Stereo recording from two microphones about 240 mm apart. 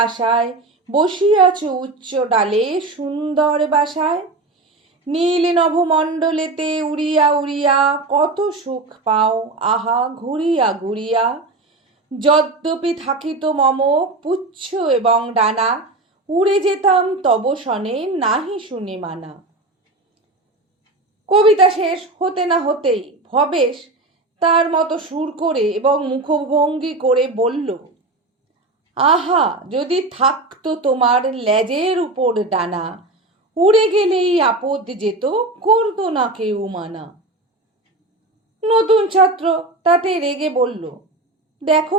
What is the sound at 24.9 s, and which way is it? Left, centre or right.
Speech, right.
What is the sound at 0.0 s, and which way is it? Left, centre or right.
Speech, centre.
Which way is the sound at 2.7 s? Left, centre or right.
Right.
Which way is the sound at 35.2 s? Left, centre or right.
Centre.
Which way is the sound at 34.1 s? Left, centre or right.
Right.